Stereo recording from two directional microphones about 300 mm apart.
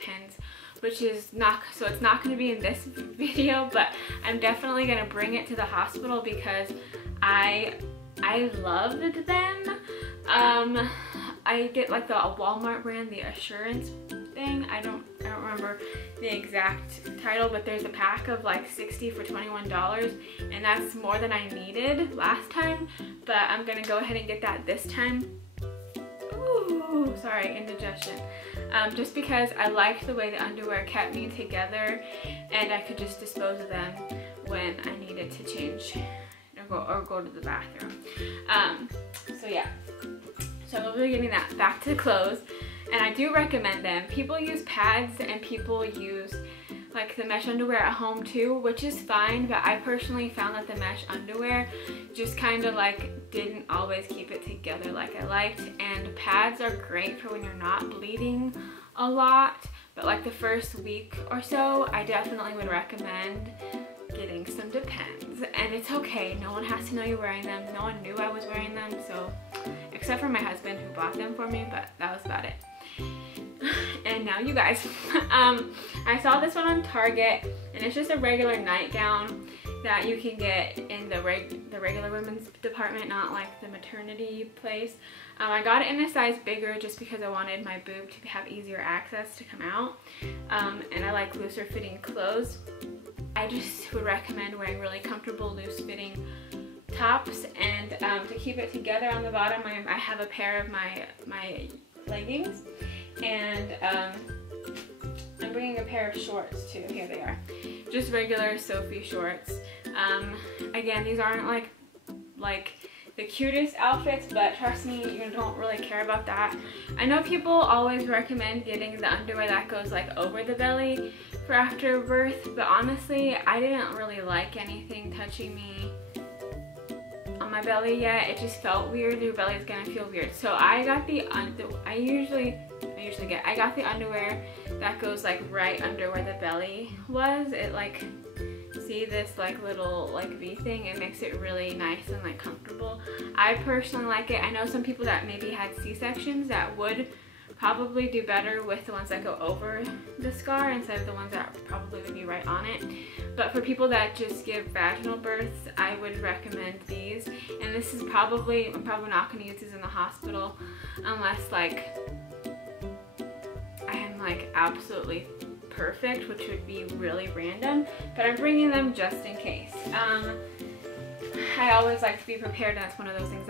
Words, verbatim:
pens, which is not, so it's not going to be in this video, but I'm definitely going to bring it to the hospital because I I loved them. Um, I get like the Walmart brand, the Assurance thing. I don't I don't remember the exact title, but there's a pack of like sixty for twenty-one dollars, and that's more than I needed last time, but I'm gonna go ahead and get that this time. Ooh, sorry, indigestion. Um, just because I liked the way the underwear kept me together, and I could just dispose of them when I needed to change or go, or go to the bathroom. Um, so yeah, so I'm really getting that. Back to the clothes, and I do recommend them. People use pads and people use like the mesh underwear at home too, which is fine, but I personally found that the mesh underwear just kind of like didn't always keep it together like I liked, and pads are great for when you're not bleeding a lot, but like the first week or so I definitely would recommend getting some Depends. And it's okay, no one has to know you're wearing them. No one knew I was wearing them, so except for my husband who bought them for me, but that was about it. And now you guys, um, I saw this one on Target, and it's just a regular nightgown that you can get in the reg the regular women's department, not like the maternity place. Um, I got it in a size bigger just because I wanted my boob to have easier access to come out, um, and I like looser fitting clothes. I just would recommend wearing really comfortable loose fitting tops, and um, to keep it together on the bottom, I, I have a pair of my my leggings. And um, I'm bringing a pair of shorts too. Here they are. Just regular Sophie shorts. Um, again, these aren't like like the cutest outfits, but trust me, you don't really care about that. I know people always recommend getting the underwear that goes like over the belly for after birth, but honestly, I didn't really like anything touching me on my belly yet. It just felt weird. Your belly is gonna feel weird. So I got the, I usually, I usually get, I got the underwear that goes like right under where the belly was. It like, see this like little like V thing, it makes it really nice and like comfortable. I personally like it. I know some people that maybe had C-sections that would probably do better with the ones that go over the scar instead of the ones that probably would be right on it. But for people that just give vaginal births, I would recommend these. And this is probably, I'm probably not going to use these in the hospital unless like I am like absolutely perfect, which would be really random, but I'm bringing them just in case. Um, I always like to be prepared, and that's one of those things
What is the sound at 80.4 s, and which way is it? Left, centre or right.
Speech, centre.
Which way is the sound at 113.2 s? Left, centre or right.
Centre.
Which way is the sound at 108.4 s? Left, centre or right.
Centre.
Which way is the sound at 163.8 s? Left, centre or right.
Centre.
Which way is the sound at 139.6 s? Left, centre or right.
Centre.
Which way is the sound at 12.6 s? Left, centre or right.
Centre.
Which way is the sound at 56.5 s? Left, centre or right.
Centre.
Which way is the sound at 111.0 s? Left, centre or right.
Centre.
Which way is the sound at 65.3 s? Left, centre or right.
Centre.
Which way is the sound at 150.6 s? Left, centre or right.
Centre.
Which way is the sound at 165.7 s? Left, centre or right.
Centre.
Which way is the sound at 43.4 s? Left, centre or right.
Centre.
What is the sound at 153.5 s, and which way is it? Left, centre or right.
A woman's voice, centre.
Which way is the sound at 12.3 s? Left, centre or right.
Right.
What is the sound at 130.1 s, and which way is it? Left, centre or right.
Speech, centre.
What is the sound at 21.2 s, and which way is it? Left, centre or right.
Speech, centre.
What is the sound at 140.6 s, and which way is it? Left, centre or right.
Speech, centre.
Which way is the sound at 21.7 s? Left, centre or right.
Centre.